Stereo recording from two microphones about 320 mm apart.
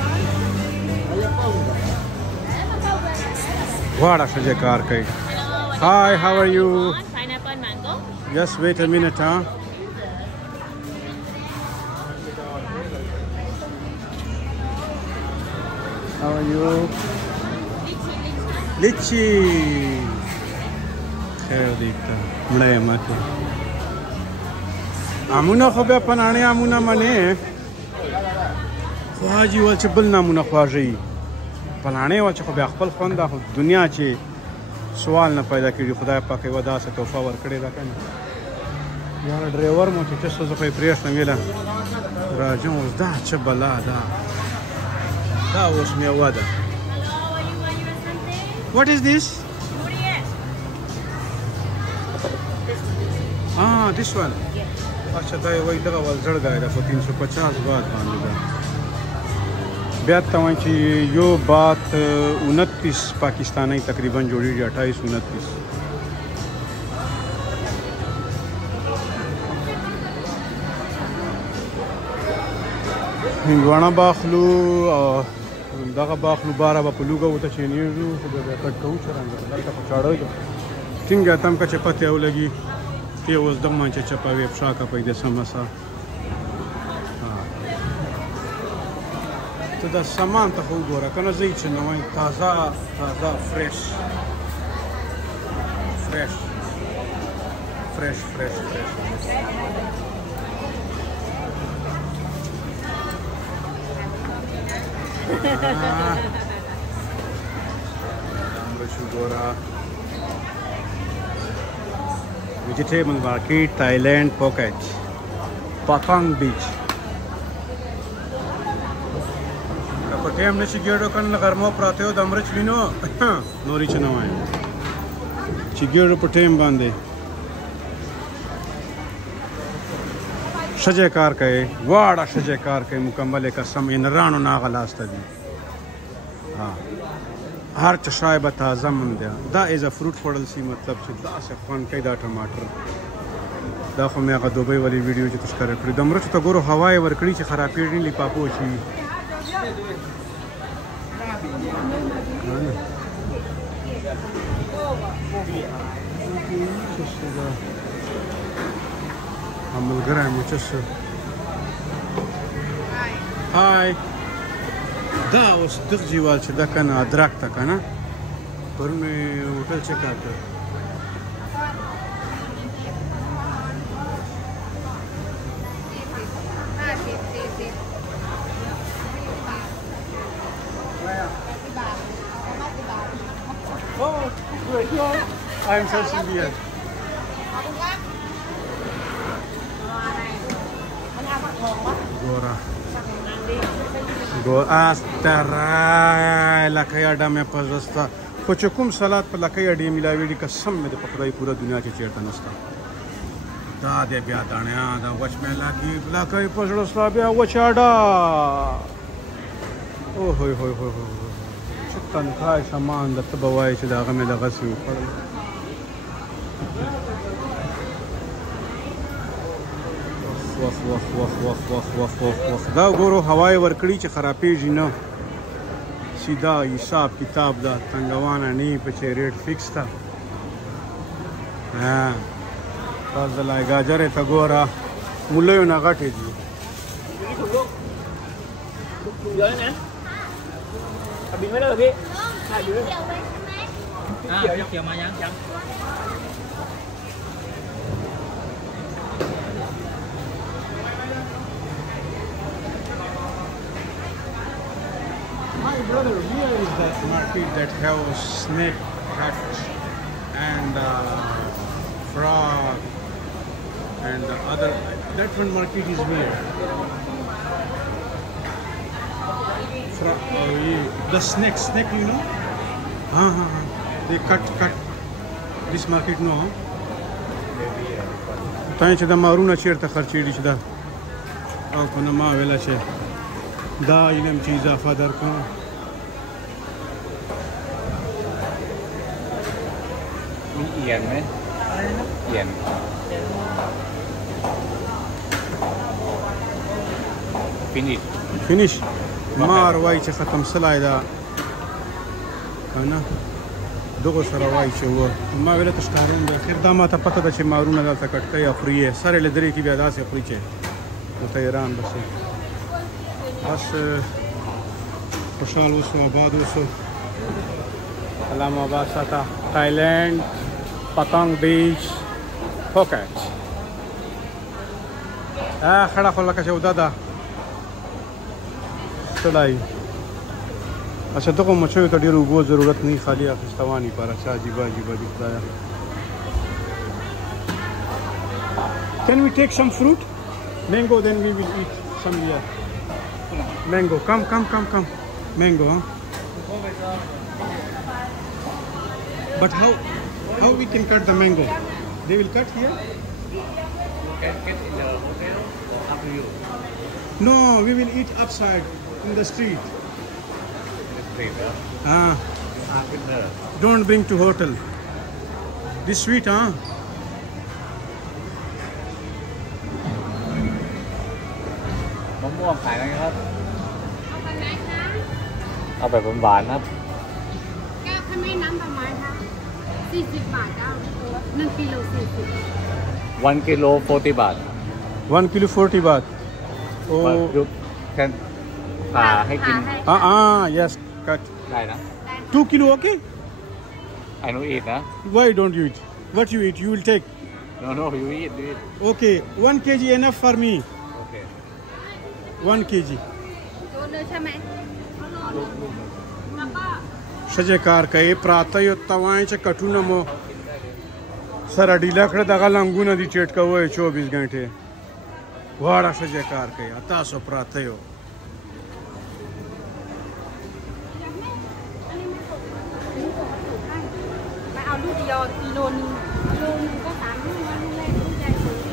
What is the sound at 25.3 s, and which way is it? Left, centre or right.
Speech, centre.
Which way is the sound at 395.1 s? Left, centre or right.
Centre.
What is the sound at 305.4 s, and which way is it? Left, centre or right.
Speech, centre.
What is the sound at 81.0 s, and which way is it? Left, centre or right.
Speech, centre.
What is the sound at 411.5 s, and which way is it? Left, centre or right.
Speech, centre.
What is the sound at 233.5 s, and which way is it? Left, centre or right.
Speech, centre.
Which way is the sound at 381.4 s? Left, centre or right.
Centre.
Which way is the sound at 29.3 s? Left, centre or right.
Centre.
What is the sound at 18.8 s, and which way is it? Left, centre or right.
Speech, centre.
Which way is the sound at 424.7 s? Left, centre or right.
Centre.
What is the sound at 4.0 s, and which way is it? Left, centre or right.
Speech, centre.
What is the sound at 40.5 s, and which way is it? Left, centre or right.
Speech, centre.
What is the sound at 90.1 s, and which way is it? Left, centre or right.
Speech, centre.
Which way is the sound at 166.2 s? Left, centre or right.
Centre.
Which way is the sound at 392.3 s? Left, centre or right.
Centre.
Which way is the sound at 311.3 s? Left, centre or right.
Centre.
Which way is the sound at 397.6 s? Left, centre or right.
Centre.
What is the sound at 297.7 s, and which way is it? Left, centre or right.
Speech, centre.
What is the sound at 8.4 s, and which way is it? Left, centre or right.
Speech, centre.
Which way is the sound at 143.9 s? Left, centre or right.
Centre.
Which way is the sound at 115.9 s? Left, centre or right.
Centre.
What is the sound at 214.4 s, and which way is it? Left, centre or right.
A man's voice, centre.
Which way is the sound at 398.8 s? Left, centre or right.
Right.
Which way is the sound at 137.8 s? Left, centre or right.
Centre.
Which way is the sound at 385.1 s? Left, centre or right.
Centre.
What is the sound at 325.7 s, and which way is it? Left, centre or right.
Speech, centre.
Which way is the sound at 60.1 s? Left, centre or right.
Centre.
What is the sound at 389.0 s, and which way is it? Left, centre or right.
Speech, centre.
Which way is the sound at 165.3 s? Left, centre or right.
Right.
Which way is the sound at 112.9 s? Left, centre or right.
Centre.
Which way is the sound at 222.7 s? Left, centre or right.
Centre.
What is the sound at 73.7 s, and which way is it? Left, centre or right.
Speech, centre.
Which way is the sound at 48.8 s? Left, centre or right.
Centre.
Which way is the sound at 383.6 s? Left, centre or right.
Centre.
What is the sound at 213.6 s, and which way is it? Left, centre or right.
A man's voice, centre.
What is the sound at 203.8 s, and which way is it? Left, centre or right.
A man's voice, centre.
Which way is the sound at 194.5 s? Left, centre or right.
Centre.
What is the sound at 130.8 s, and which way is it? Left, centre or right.
Speech, centre.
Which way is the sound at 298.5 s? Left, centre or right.
Centre.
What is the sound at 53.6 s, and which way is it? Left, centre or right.
Music, centre.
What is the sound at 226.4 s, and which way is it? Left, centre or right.
Speech, centre.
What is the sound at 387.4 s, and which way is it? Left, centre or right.
Speech, centre.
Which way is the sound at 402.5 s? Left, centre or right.
Centre.